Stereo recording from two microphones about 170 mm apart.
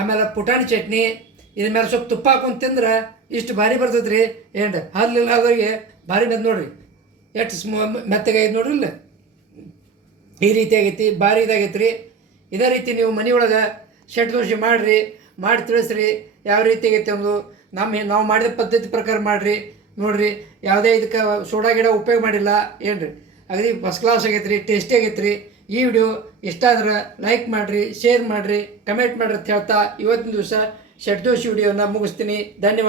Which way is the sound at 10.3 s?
45° right (ahead or behind).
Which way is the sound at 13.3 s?
45° right (ahead or behind).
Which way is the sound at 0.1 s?
45° right (ahead or behind).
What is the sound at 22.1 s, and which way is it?
Speech, 40° right (ahead or behind).